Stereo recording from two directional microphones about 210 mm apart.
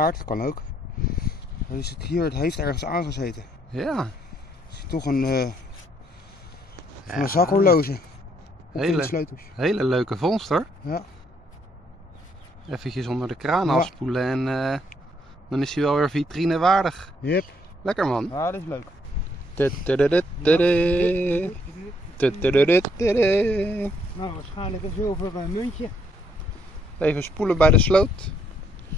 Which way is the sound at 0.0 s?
45° left (ahead or behind).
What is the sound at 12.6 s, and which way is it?
Speech, centre (ahead or behind).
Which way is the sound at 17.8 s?
5° left (ahead or behind).